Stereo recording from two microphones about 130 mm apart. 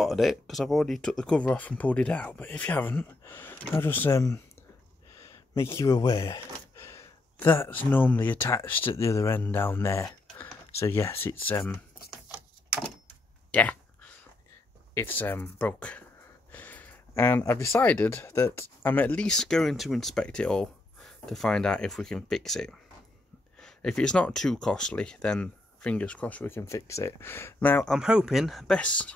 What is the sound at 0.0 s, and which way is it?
Speech, centre (ahead or behind).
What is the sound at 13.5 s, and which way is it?
Speech, 10° left (ahead or behind).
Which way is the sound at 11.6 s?
Centre (ahead or behind).